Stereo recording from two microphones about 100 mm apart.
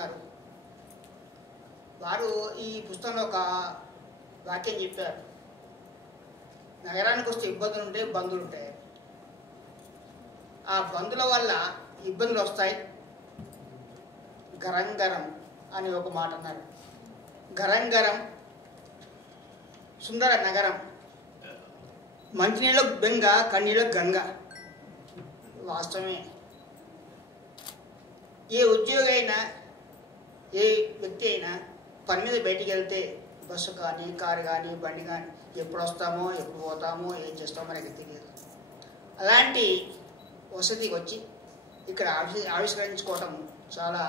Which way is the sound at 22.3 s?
30° right (ahead or behind).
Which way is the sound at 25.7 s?
30° right (ahead or behind).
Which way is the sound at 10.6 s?
30° right (ahead or behind).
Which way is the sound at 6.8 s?
30° right (ahead or behind).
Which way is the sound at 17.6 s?
30° right (ahead or behind).